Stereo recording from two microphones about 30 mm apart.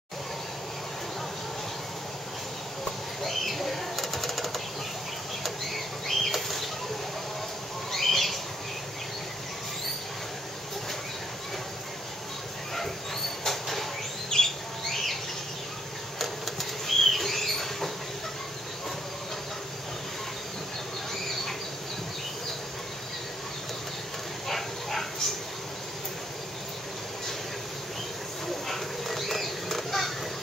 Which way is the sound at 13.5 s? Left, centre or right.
Centre.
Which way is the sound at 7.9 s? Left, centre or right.
Centre.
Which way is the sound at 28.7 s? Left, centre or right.
Centre.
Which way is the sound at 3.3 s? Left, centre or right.
Centre.